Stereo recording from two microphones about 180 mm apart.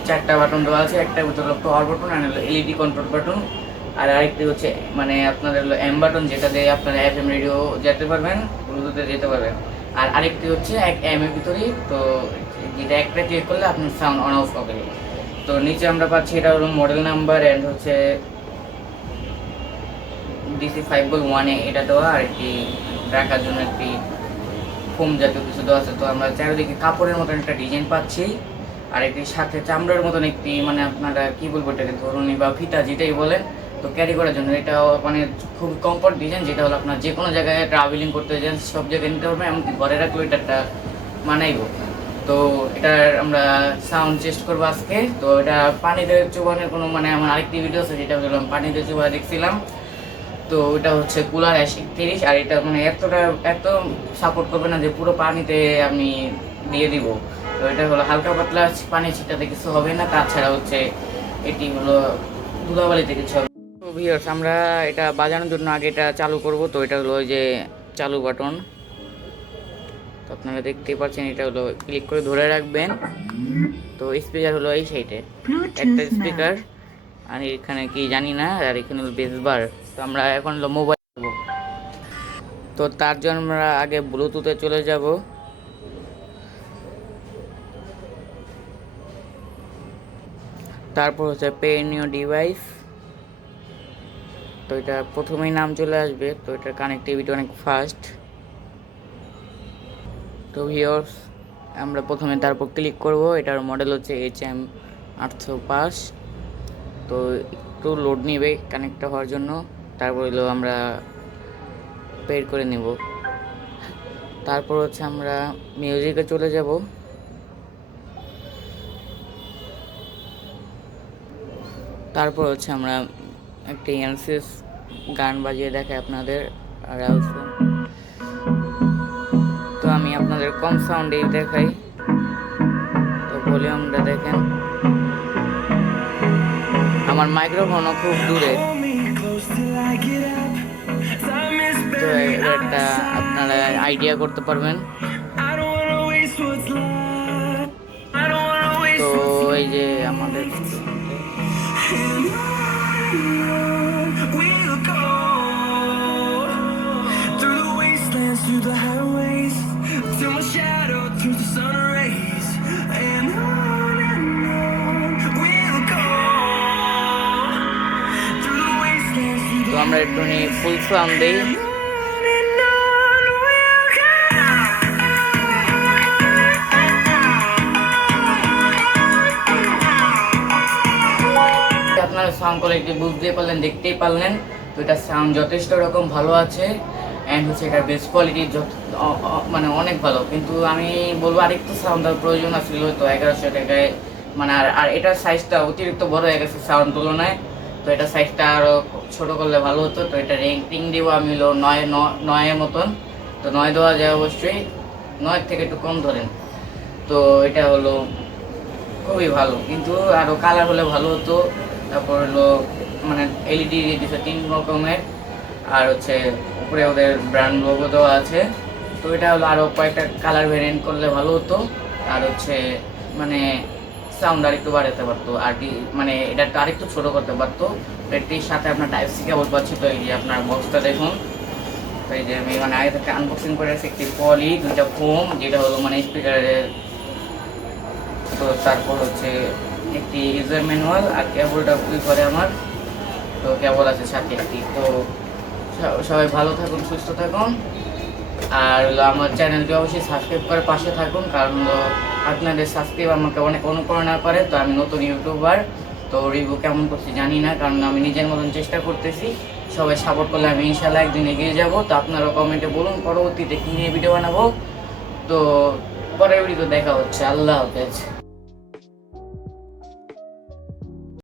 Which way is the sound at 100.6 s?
20° right (ahead or behind).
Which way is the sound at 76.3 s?
10° right (ahead or behind).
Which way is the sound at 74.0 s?
15° right (ahead or behind).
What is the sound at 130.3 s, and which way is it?
Speech, 10° right (ahead or behind).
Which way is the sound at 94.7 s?
10° right (ahead or behind).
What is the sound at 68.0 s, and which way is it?
Speech, centre (ahead or behind).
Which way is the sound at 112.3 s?
20° right (ahead or behind).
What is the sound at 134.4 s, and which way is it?
Music, 5° left (ahead or behind).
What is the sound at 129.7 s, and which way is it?
Music, 15° right (ahead or behind).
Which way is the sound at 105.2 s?
35° right (ahead or behind).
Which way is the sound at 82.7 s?
20° right (ahead or behind).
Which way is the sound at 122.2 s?
30° right (ahead or behind).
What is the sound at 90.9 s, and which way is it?
Speech, 20° right (ahead or behind).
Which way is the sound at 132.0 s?
5° left (ahead or behind).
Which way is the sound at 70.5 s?
Centre (ahead or behind).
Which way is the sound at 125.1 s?
20° right (ahead or behind).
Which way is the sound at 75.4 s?
15° left (ahead or behind).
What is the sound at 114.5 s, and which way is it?
Speech, 20° right (ahead or behind).